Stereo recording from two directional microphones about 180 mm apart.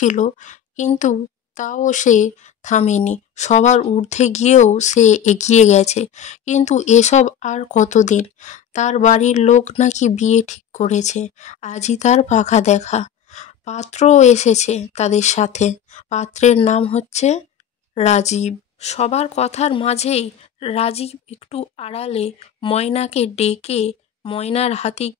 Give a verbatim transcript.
এলো, কিন্তু তাও সে থামেনি। সবার ঊর্ধ্বে গিয়েও সে এগিয়ে গেছে। কিন্তু এসব আর কতদিন? তার বাড়ির লোক নাকি বিয়ে ঠিক করেছে। আজই তার পাকা দেখা। পাত্রও এসেছে তাদের সাথে। পাত্রের নাম হচ্ছে রাজীব। সবার কথার মাঝেই রাজীব একটু আড়ালে ময়নাকে ডেকে ময়নার হাতে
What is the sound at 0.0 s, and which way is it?
Speech, 45° left (ahead or behind).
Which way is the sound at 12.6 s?
40° left (ahead or behind).